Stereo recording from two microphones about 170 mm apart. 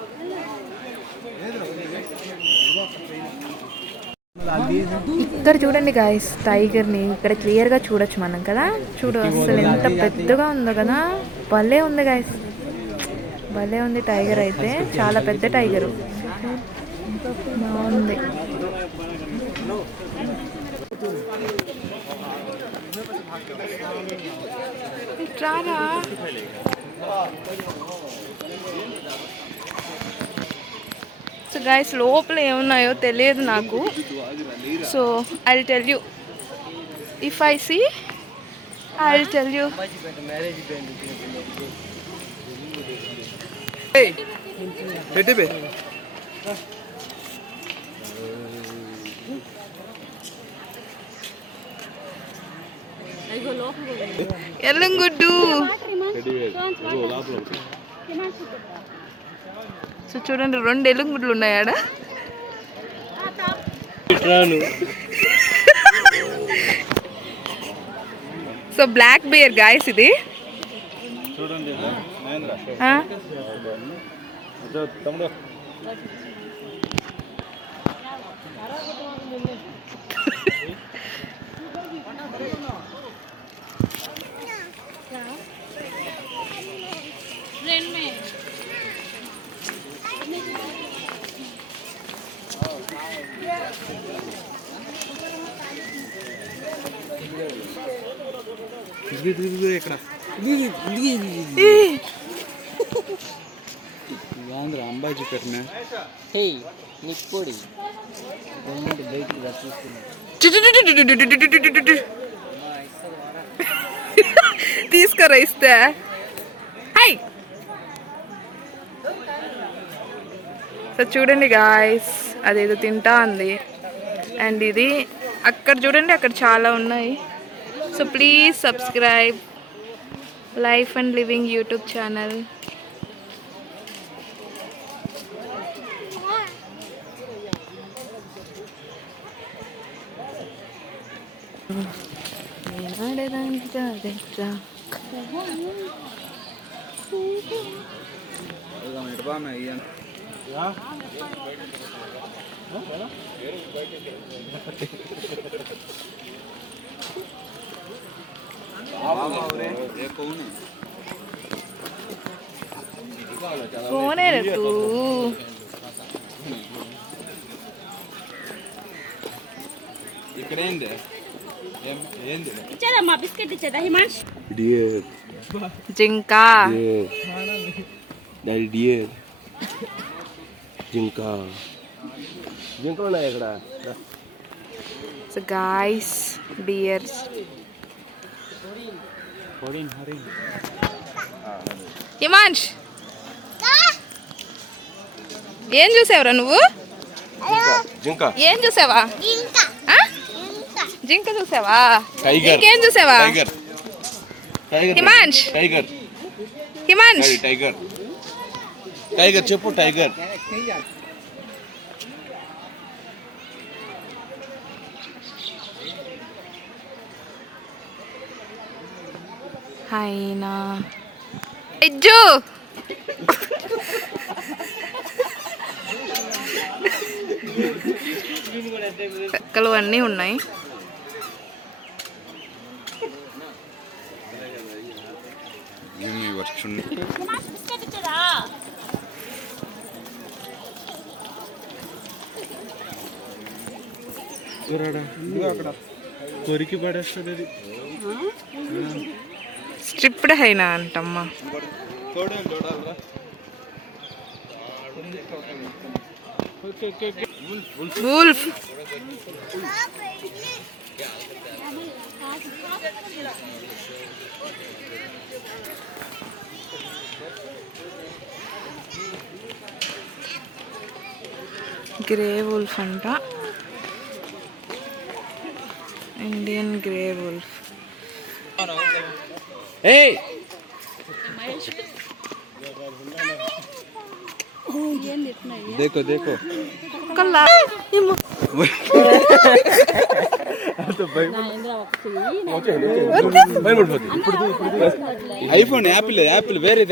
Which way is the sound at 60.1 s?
5° right (ahead or behind).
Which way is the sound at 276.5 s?
5° right (ahead or behind).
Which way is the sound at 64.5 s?
Centre (ahead or behind).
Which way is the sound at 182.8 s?
35° right (ahead or behind).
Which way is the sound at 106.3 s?
25° right (ahead or behind).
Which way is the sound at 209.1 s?
50° left (ahead or behind).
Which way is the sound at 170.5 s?
45° left (ahead or behind).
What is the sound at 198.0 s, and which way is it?
Speech, centre (ahead or behind).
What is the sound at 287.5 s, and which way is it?
Speech, 35° left (ahead or behind).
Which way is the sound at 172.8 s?
45° right (ahead or behind).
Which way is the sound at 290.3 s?
10° left (ahead or behind).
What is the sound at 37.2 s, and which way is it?
Speech, centre (ahead or behind).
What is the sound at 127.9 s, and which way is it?
Speech, centre (ahead or behind).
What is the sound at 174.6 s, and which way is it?
Speech, 35° right (ahead or behind).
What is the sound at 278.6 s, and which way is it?
Speech, 40° left (ahead or behind).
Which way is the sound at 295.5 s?
35° left (ahead or behind).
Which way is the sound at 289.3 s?
20° right (ahead or behind).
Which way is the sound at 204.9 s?
5° right (ahead or behind).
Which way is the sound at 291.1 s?
25° right (ahead or behind).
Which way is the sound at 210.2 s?
45° right (ahead or behind).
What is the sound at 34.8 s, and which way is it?
Speech, 30° left (ahead or behind).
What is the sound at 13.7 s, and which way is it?
A woman's voice, 10° right (ahead or behind).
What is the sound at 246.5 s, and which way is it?
Speech, 90° left.